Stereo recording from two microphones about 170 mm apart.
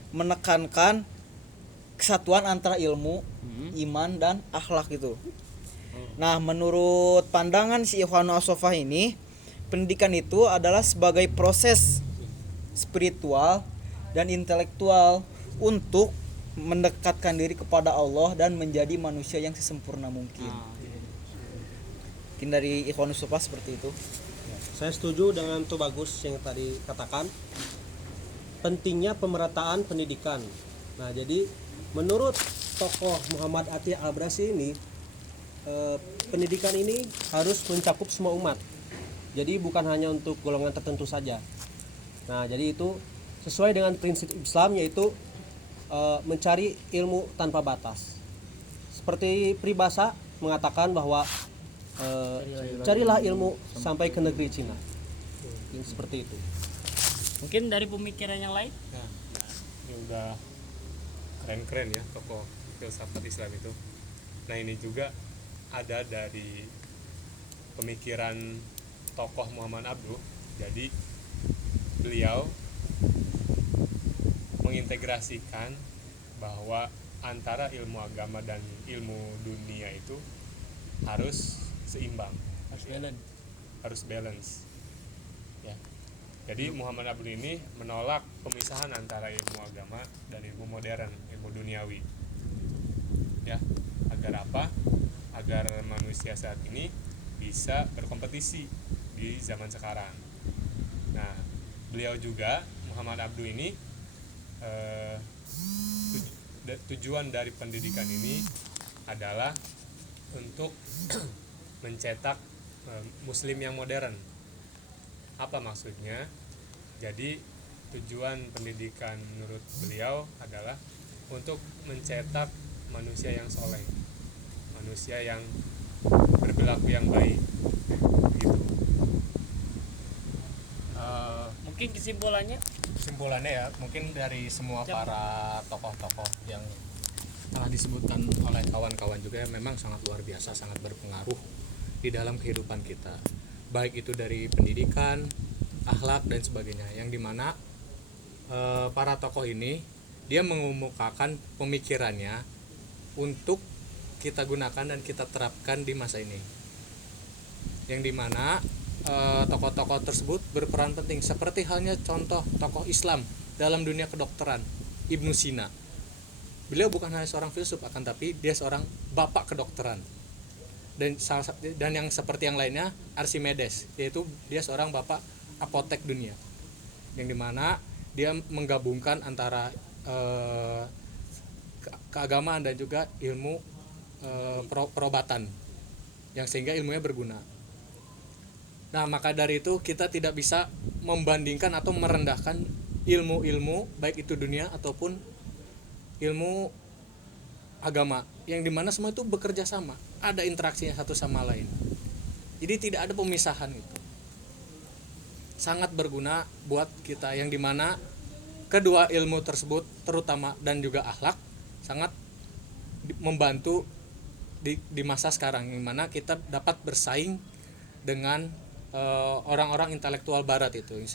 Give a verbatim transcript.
menekankan kesatuan antara ilmu, hmm. iman dan akhlak gitu. Hmm. Nah, menurut pandangan si Ikhwanul As-Saffah ini, pendidikan itu adalah sebagai proses spiritual dan intelektual untuk mendekatkan diri kepada Allah dan menjadi manusia yang sesempurna mungkin. Ah, iya. Mungkin dari Ikhwanul As-Saffah seperti itu. Ya, saya setuju dengan itu, bagus yang tadi katakan. Pentingnya pemerataan pendidikan. Nah, jadi menurut tokoh Muhammad Atiyah Al-Abrasi ini, eh, pendidikan ini harus mencakup semua umat. Jadi bukan hanya untuk golongan tertentu saja. Nah, jadi itu sesuai dengan prinsip Islam, yaitu Uh, mencari ilmu tanpa batas. Seperti peribahasa mengatakan bahwa uh, carilah ilmu sampai ke negeri Cina. Mungkin seperti itu. Mungkin dari pemikiran yang lain? Ya, nah, ini udah keren-keren ya tokoh filsafat Islam itu. Nah, ini juga ada dari pemikiran tokoh Muhammad Abduh. Jadi beliau mengintegrasikan bahwa antara ilmu agama dan ilmu dunia itu harus seimbang, harus balance, harus balance. Ya. Jadi Muhammad Abduh ini menolak pemisahan antara ilmu agama dan ilmu modern, ilmu duniawi. Ya, agar apa? Agar manusia saat ini bisa berkompetisi di zaman sekarang. Nah, beliau juga Muhammad Abduh ini Uh, tuj- tujuan dari pendidikan ini adalah untuk mencetak uh, muslim yang modern. Apa maksudnya? Jadi tujuan pendidikan menurut beliau adalah untuk mencetak manusia yang soleh, manusia yang berperilaku yang baik gitu. Uh, mungkin kesimpulannya Kesimpulannya ya, mungkin dari semua para tokoh-tokoh yang telah disebutkan oleh kawan-kawan juga, memang sangat luar biasa, sangat berpengaruh di dalam kehidupan kita. Baik itu dari pendidikan, akhlak dan sebagainya. Yang dimana e, para tokoh ini dia mengemukakan pemikirannya untuk kita gunakan dan kita terapkan di masa ini. Yang dimana Uh, tokoh-tokoh tersebut berperan penting, seperti halnya contoh tokoh Islam dalam dunia kedokteran, Ibnu Sina. Beliau bukan hanya seorang filsuf, akan tapi dia seorang bapak kedokteran. Dan salah dan yang seperti yang lainnya Archimedes, yaitu dia seorang bapak apotek dunia. Yang dimana dia menggabungkan antara uh, ke- keagamaan dan juga ilmu uh, per- perobatan, yang sehingga ilmunya berguna. Nah, maka dari itu kita tidak bisa membandingkan atau merendahkan ilmu-ilmu baik itu dunia ataupun ilmu agama, yang dimana semua itu bekerja sama, ada interaksinya satu sama lain. Jadi tidak ada pemisahan itu. Sangat berguna buat kita, yang dimana kedua ilmu tersebut terutama dan juga akhlak sangat membantu di, di masa sekarang, yang mana kita dapat bersaing dengan Uh, orang-orang intelektual barat itu.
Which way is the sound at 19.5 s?
45° right (ahead or behind).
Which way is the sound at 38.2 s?
30° right (ahead or behind).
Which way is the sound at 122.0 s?
80° right.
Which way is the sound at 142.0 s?
75° right (ahead or behind).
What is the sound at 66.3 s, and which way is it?
Rain, 75° right (ahead or behind).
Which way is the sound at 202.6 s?
65° right (ahead or behind).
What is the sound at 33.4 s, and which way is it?
Speech, 50° right (ahead or behind).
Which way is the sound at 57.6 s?
45° left (ahead or behind).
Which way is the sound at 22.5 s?
45° right (ahead or behind).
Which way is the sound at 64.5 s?
80° right.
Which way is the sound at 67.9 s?
70° right (ahead or behind).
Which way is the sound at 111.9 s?
80° right.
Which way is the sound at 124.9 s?
80° right.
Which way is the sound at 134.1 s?
40° right (ahead or behind).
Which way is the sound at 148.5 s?
80° right.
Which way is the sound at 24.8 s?
30° right (ahead or behind).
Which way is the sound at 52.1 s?
35° right (ahead or behind).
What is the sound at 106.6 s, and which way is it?
Speech, 75° right (ahead or behind).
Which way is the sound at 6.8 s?
40° right (ahead or behind).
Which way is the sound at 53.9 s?
40° right (ahead or behind).